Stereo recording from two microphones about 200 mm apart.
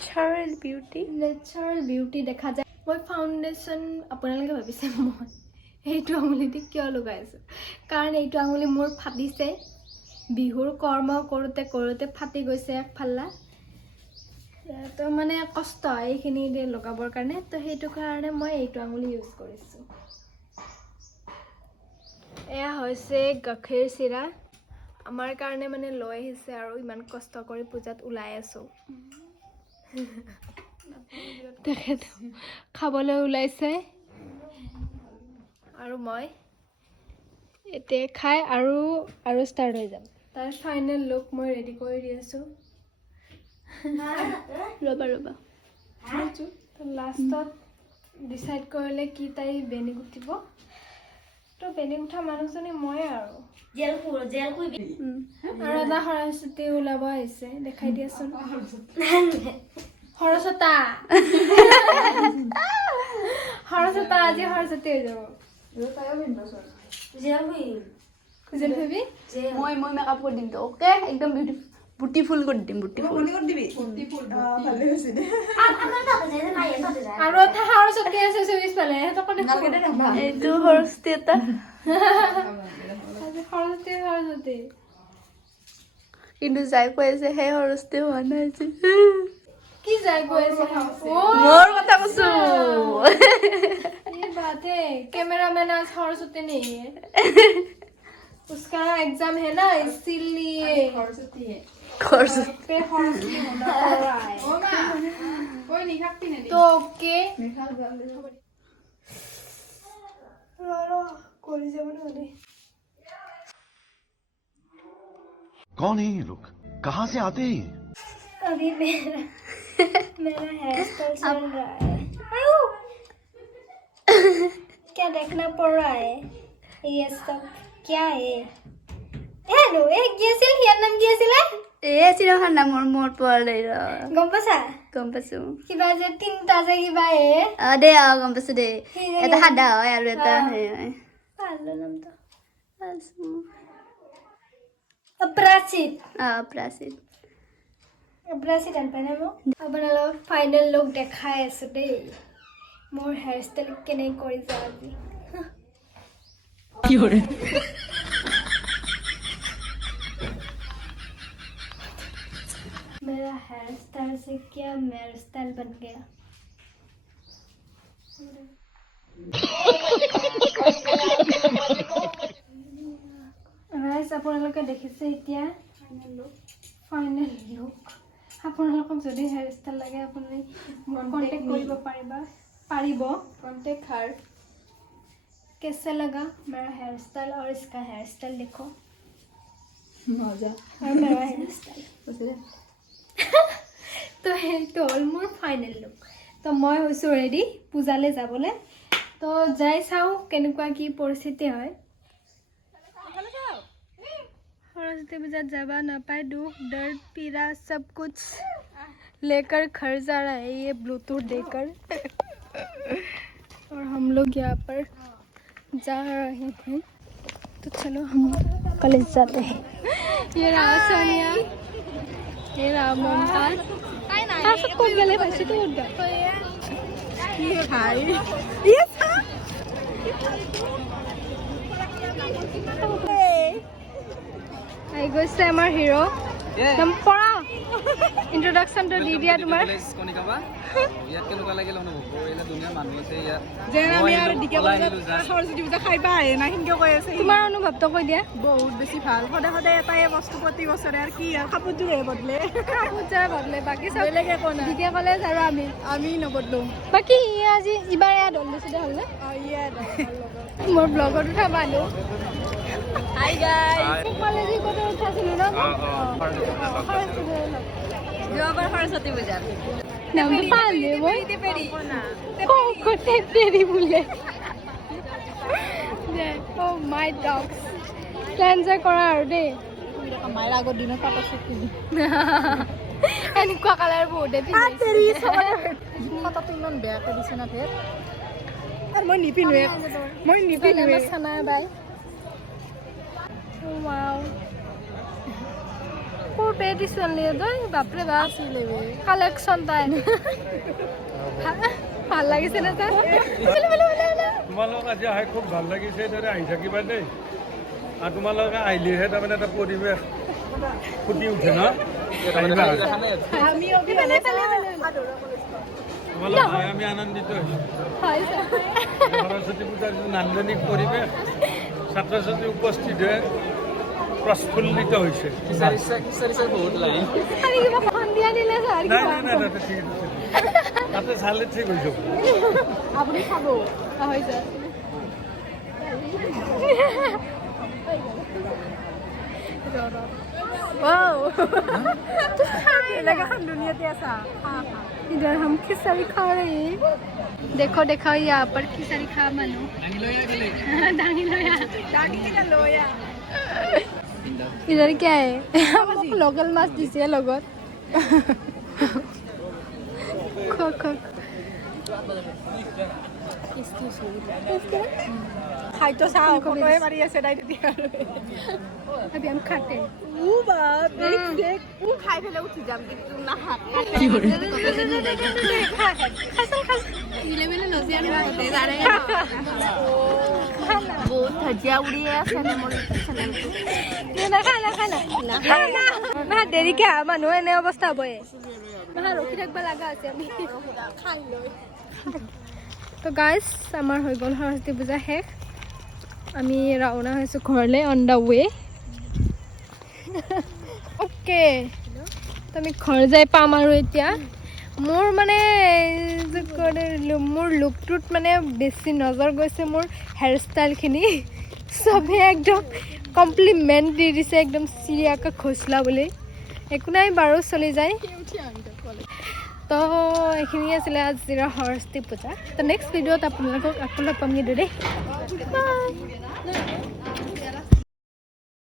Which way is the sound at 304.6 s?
10° right (ahead or behind).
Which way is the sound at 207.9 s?
10° right (ahead or behind).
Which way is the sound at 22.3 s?
5° right (ahead or behind).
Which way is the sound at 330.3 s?
Centre (ahead or behind).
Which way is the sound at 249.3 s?
60° left (ahead or behind).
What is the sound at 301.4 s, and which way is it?
Speech, centre (ahead or behind).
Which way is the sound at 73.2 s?
25° left (ahead or behind).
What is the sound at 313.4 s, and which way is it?
A woman's voice, 40° right (ahead or behind).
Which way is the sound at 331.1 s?
10° right (ahead or behind).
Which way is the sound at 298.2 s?
20° right (ahead or behind).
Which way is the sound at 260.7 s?
5° right (ahead or behind).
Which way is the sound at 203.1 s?
30° right (ahead or behind).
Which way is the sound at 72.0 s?
15° right (ahead or behind).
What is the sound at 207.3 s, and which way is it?
A woman's voice, 30° right (ahead or behind).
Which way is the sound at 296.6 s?
5° right (ahead or behind).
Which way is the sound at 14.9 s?
10° right (ahead or behind).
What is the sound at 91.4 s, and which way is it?
A woman's voice, 10° right (ahead or behind).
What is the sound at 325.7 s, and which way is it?
Speech, 25° right (ahead or behind).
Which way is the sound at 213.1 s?
Centre (ahead or behind).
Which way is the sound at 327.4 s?
Centre (ahead or behind).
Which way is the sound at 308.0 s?
5° right (ahead or behind).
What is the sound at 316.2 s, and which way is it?
Speech, centre (ahead or behind).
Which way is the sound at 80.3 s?
10° right (ahead or behind).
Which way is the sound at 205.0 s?
Centre (ahead or behind).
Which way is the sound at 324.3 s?
5° right (ahead or behind).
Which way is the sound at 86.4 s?
15° right (ahead or behind).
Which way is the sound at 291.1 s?
20° right (ahead or behind).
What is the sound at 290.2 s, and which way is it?
Speech, 55° right (ahead or behind).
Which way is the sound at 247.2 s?
10° left (ahead or behind).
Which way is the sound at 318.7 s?
5° left (ahead or behind).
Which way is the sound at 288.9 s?
40° right (ahead or behind).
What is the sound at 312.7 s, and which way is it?
Speech, 25° right (ahead or behind).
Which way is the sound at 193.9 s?
5° right (ahead or behind).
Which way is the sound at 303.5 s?
Centre (ahead or behind).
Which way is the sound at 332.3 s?
25° right (ahead or behind).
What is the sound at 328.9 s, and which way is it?
Speech, 15° right (ahead or behind).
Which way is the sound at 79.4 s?
25° left (ahead or behind).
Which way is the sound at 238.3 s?
10° left (ahead or behind).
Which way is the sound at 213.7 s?
15° right (ahead or behind).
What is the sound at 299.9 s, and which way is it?
A woman's voice, 20° right (ahead or behind).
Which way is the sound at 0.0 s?
5° right (ahead or behind).